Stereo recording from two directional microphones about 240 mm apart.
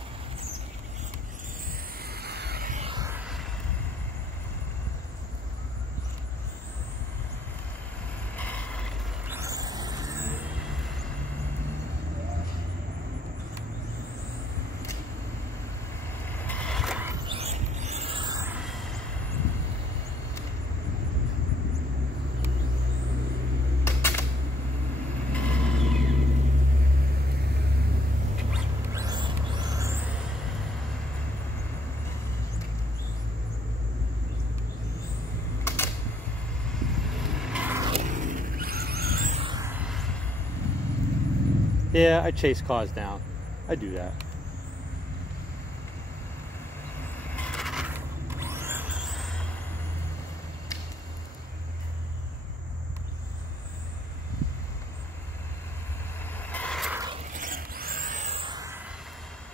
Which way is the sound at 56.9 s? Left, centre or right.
Centre.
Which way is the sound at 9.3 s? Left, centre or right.
Centre.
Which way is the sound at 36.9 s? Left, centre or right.
Centre.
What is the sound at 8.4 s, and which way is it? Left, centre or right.
Vehicle, centre.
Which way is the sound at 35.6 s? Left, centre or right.
Centre.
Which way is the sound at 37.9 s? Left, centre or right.
Right.